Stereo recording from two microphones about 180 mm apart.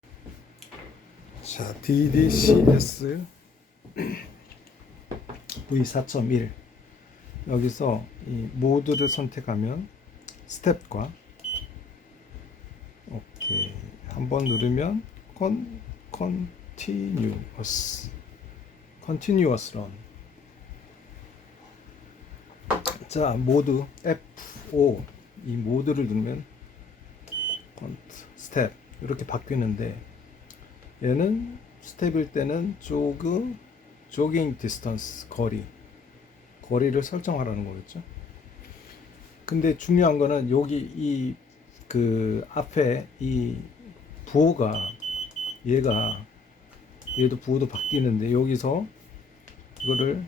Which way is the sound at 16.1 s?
40° left (ahead or behind).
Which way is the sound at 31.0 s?
45° left (ahead or behind).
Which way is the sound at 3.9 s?
55° left (ahead or behind).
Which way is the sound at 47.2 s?
45° left (ahead or behind).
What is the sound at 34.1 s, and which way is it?
Speech, 45° left (ahead or behind).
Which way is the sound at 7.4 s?
45° left (ahead or behind).